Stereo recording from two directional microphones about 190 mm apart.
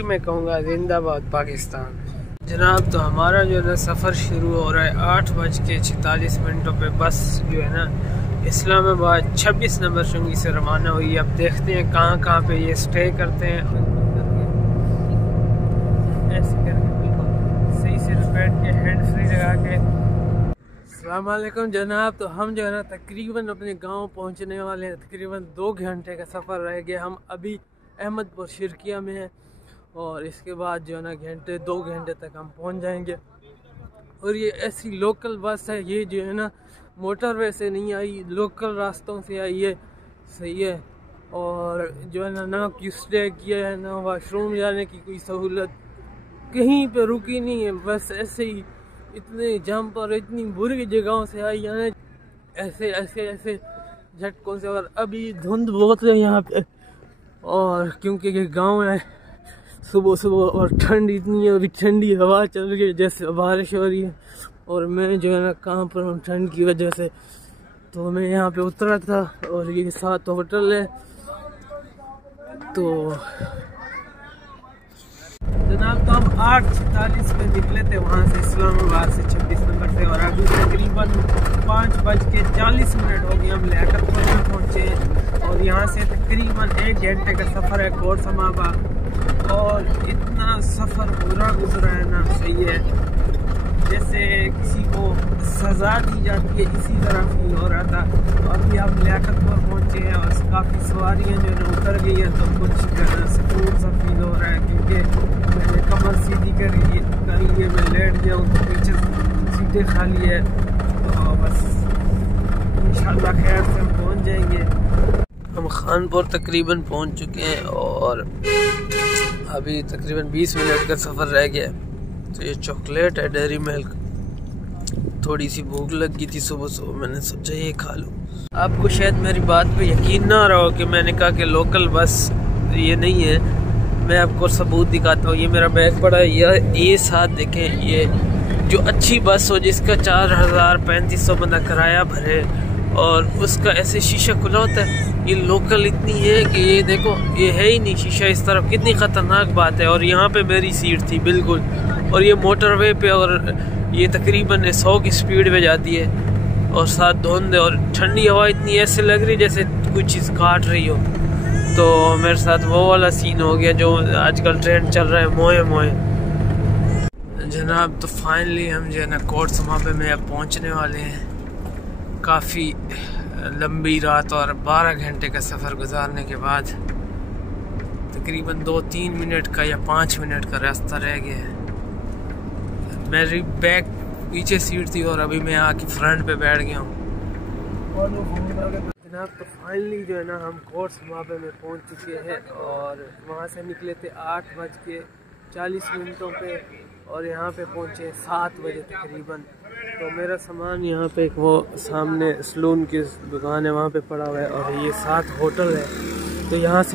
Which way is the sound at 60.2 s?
30° right (ahead or behind).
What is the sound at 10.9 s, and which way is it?
Speech, 10° right (ahead or behind).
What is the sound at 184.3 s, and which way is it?
Speech, 10° left (ahead or behind).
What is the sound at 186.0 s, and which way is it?
Speech, 5° left (ahead or behind).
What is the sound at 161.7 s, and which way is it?
Speech, 5° right (ahead or behind).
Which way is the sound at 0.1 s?
10° right (ahead or behind).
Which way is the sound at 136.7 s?
5° left (ahead or behind).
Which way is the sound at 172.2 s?
5° left (ahead or behind).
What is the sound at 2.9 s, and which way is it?
Speech, 5° right (ahead or behind).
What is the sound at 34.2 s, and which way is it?
Speech, centre (ahead or behind).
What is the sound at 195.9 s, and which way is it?
Speech, 60° left (ahead or behind).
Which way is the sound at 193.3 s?
10° right (ahead or behind).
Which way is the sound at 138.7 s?
5° left (ahead or behind).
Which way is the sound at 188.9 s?
10° right (ahead or behind).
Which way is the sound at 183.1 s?
5° left (ahead or behind).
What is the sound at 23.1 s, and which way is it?
Speech, centre (ahead or behind).